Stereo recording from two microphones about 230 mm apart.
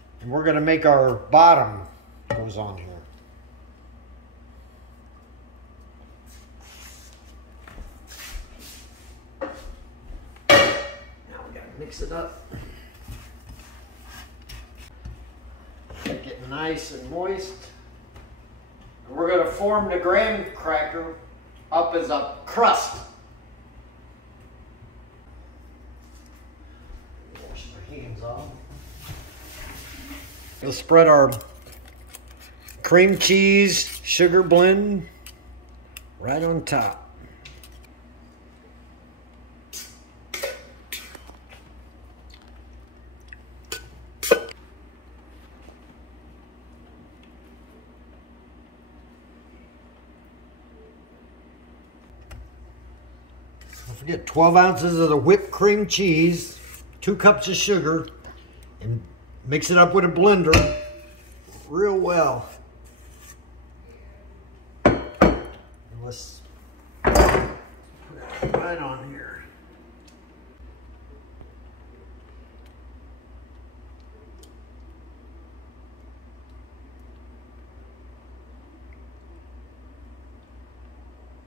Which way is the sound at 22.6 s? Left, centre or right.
Centre.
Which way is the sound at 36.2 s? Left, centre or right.
Right.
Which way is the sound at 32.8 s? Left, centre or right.
Right.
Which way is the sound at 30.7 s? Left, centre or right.
Right.